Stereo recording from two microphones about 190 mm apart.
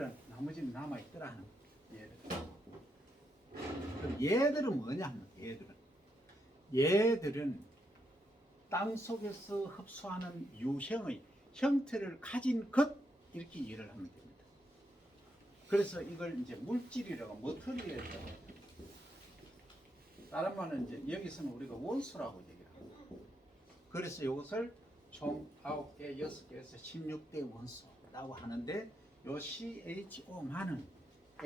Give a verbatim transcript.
나머지는 남아있더라. 얘들. 그럼 얘들은 뭐냐 하면 얘들은 얘들은 땅속에서 흡수하는 유형의 형태를 가진 것 이렇게 이해를 하면 됩니다. 그래서 이걸 이제 물질이라고 머터리에서 다른 말은 이제 여기서는 우리가 원소라고 얘기를 합니다. 그래서 이것을 총 아홉 개, 여섯 개에서 십육 대 원소라고 하는데 요 씨에이치오만은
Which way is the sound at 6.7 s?
15° left (ahead or behind).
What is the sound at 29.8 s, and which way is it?
Speech, 10° left (ahead or behind).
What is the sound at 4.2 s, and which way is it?
Speech, 15° left (ahead or behind).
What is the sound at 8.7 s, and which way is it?
Speech, 15° left (ahead or behind).